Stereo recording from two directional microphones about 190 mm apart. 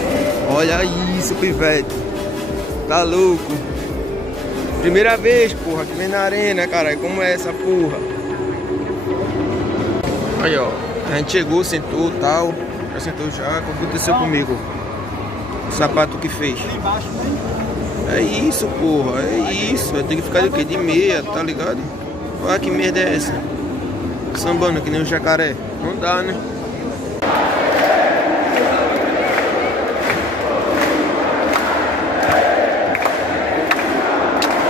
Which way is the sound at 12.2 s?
15° left (ahead or behind).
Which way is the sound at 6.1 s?
15° left (ahead or behind).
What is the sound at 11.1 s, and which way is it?
Speech, centre (ahead or behind).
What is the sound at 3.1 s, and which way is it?
Speech, centre (ahead or behind).